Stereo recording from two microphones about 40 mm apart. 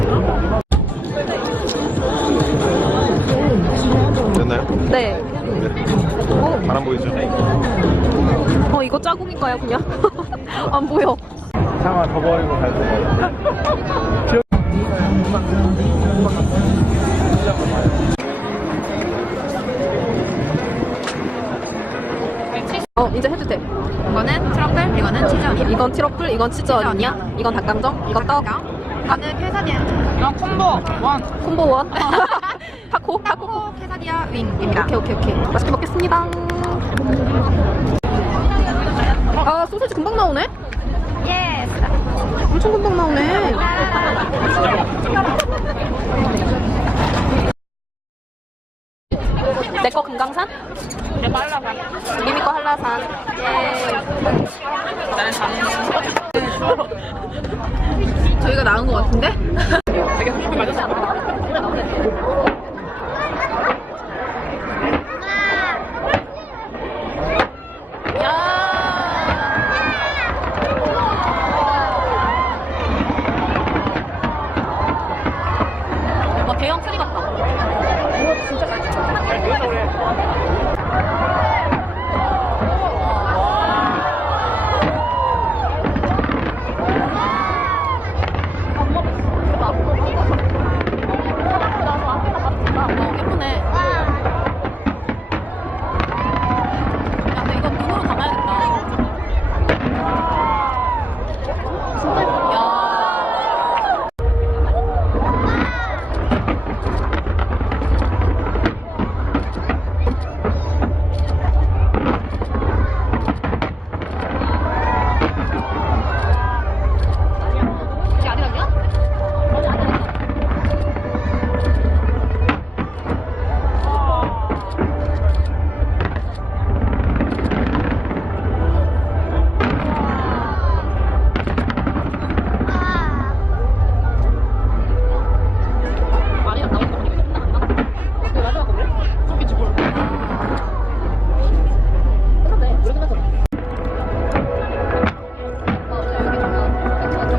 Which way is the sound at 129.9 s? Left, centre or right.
Right.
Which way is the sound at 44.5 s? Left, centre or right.
Left.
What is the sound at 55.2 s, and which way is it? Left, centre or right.
Speech, right.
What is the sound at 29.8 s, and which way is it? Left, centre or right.
Speech, right.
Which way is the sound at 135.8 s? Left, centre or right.
Right.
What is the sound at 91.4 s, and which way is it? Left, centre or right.
Hubbub, right.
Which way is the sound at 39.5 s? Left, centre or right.
Left.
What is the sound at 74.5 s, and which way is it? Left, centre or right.
Run, right.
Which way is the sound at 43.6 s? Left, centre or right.
Left.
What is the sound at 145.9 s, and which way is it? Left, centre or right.
Music, left.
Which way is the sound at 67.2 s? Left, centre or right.
Left.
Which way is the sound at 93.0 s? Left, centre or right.
Right.